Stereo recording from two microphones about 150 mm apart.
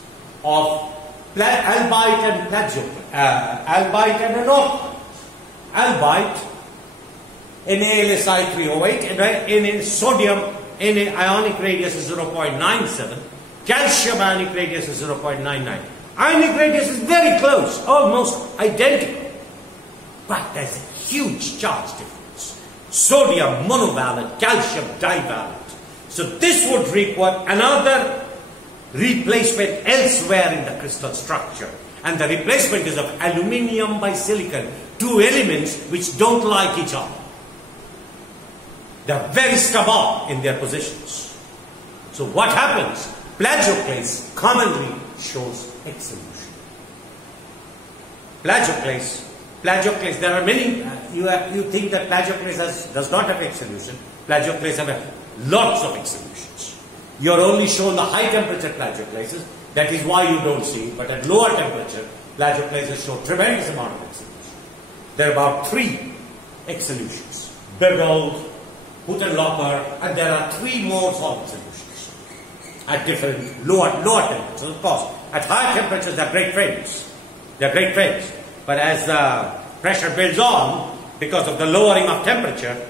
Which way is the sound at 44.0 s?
20° left (ahead or behind).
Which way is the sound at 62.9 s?
30° right (ahead or behind).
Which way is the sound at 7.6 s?
20° left (ahead or behind).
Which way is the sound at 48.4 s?
Centre (ahead or behind).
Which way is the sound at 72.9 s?
35° left (ahead or behind).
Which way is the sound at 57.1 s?
25° right (ahead or behind).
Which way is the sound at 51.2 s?
20° left (ahead or behind).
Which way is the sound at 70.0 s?
35° left (ahead or behind).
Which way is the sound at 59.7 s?
30° right (ahead or behind).